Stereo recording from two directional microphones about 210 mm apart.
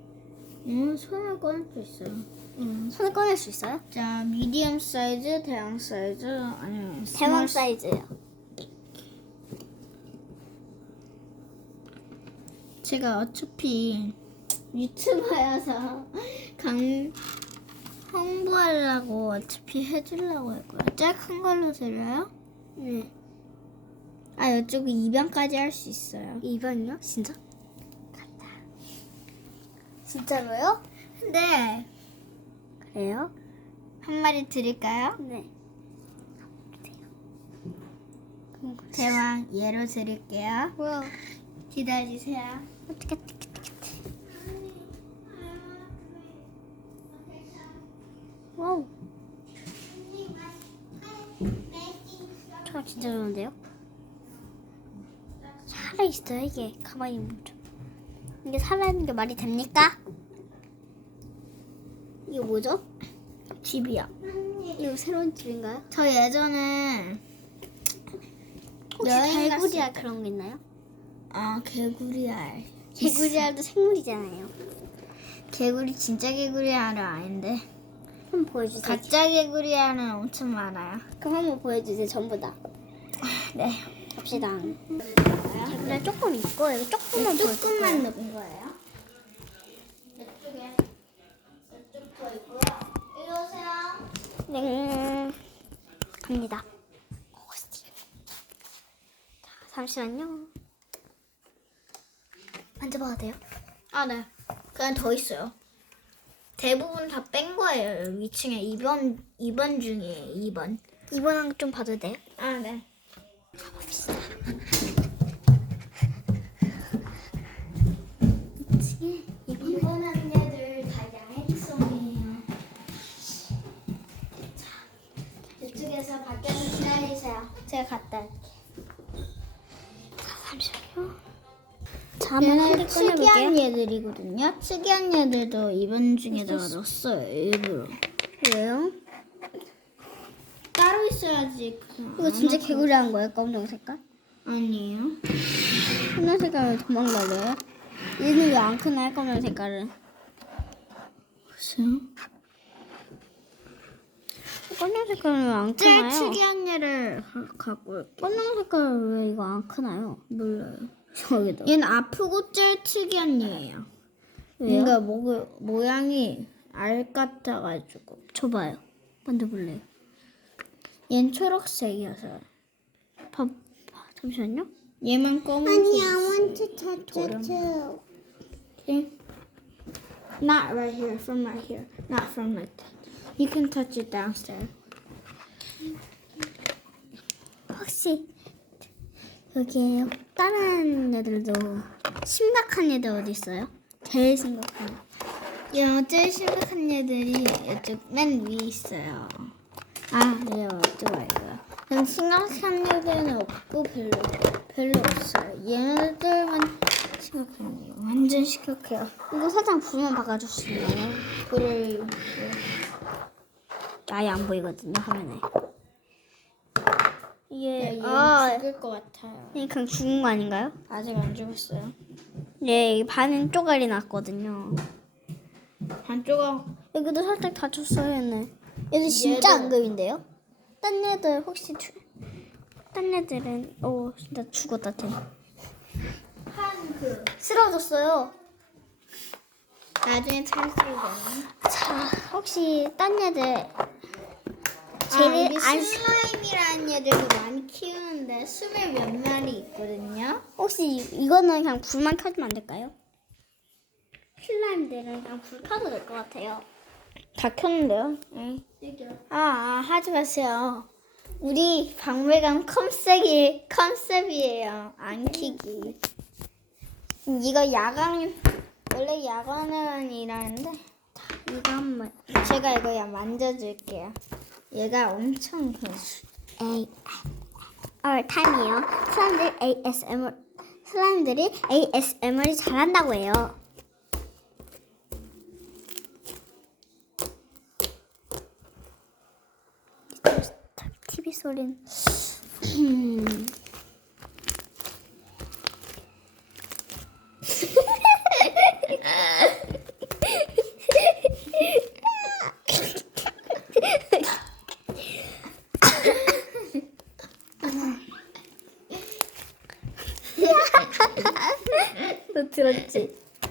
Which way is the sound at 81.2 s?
20° right (ahead or behind).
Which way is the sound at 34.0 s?
60° right (ahead or behind).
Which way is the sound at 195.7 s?
30° right (ahead or behind).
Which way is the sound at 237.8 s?
10° left (ahead or behind).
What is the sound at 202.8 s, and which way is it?
A woman's voice, 30° right (ahead or behind).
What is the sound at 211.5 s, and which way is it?
A woman's voice, 30° right (ahead or behind).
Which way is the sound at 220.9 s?
20° right (ahead or behind).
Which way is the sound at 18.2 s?
55° right (ahead or behind).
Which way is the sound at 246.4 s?
45° right (ahead or behind).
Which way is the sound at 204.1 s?
65° right (ahead or behind).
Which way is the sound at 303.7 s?
5° left (ahead or behind).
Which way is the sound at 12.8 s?
55° right (ahead or behind).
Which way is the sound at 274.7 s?
40° right (ahead or behind).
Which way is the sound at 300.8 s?
10° right (ahead or behind).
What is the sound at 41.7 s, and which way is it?
A woman's voice, 45° right (ahead or behind).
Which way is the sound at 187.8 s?
10° left (ahead or behind).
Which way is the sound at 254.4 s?
30° left (ahead or behind).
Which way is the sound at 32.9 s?
10° right (ahead or behind).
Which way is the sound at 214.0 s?
Centre (ahead or behind).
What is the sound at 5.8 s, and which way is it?
A woman's voice, 55° right (ahead or behind).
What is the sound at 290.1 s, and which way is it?
Chopping, 15° right (ahead or behind).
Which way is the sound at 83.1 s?
60° right (ahead or behind).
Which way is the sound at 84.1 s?
20° right (ahead or behind).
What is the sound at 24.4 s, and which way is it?
A woman's voice, 45° right (ahead or behind).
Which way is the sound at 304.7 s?
30° left (ahead or behind).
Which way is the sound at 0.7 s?
50° right (ahead or behind).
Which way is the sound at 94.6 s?
5° left (ahead or behind).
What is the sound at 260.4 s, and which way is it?
A child's voice, 10° right (ahead or behind).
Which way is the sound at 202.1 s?
55° right (ahead or behind).